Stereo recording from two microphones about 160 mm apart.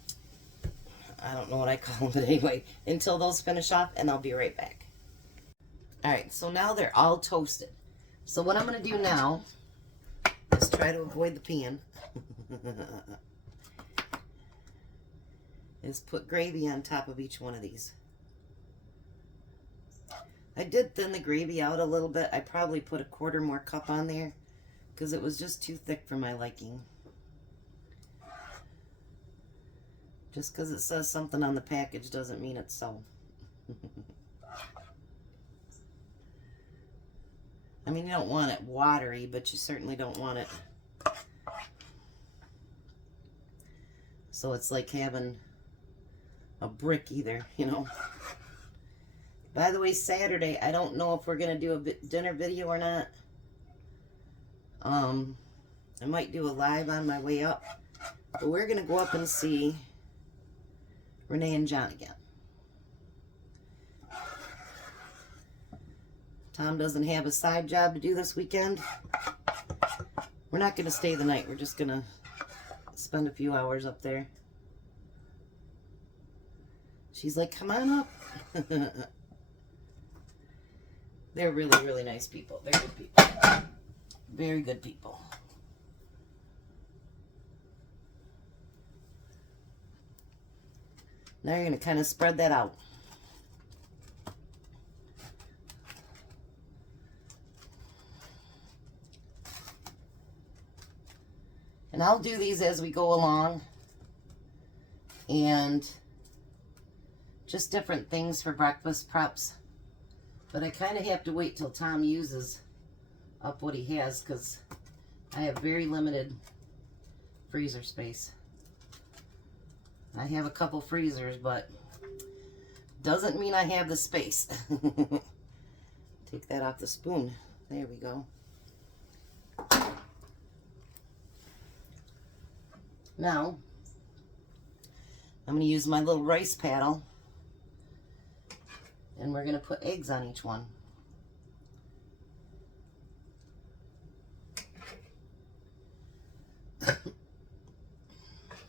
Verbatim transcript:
I don't know what I call them, but anyway, until those finish off, and I'll be right back. Alright, so now they're all toasted. So what I'm going to do now is try to avoid the pan. is put gravy on top of each one of these. I did thin the gravy out a little bit. I probably put a quarter more cup on there because it was just too thick for my liking. Just because it says something on the package doesn't mean it's so. I mean, you don't want it watery, but you certainly don't want it so it's like having a brick either, you know. By the way, Saturday, I don't know if we're going to do a dinner video or not. Um, I might do a live on my way up. But we're going to go up and see Renee and John again. Tom doesn't have a side job to do this weekend. We're not going to stay the night. We're just going to spend a few hours up there. She's like, come on up. They're really, really nice people. They're good people. Very good people. Now you're going to kind of spread that out. And I'll do these as we go along. And just different things for breakfast preps. But I kind of have to wait till Tom uses up what he has because I have very limited freezer space. I have a couple freezers, but doesn't mean I have the space. Take that off the spoon. There we go. Now, I'm going to use my little rice paddle, and we're going to put eggs on each one.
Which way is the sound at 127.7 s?
50° left (ahead or behind).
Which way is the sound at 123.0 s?
35° left (ahead or behind).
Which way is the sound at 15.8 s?
45° left (ahead or behind).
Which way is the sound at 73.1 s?
40° left (ahead or behind).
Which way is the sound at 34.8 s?
15° left (ahead or behind).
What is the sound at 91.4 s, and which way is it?
Speech, 40° left (ahead or behind).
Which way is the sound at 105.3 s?
25° left (ahead or behind).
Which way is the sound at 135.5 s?
35° left (ahead or behind).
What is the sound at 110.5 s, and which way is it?
A woman's voice, 30° left (ahead or behind).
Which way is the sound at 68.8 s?
15° left (ahead or behind).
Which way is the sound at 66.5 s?
45° left (ahead or behind).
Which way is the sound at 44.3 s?
40° left (ahead or behind).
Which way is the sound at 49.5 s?
45° left (ahead or behind).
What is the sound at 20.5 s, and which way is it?
Speech, 45° left (ahead or behind).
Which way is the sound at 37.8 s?
45° left (ahead or behind).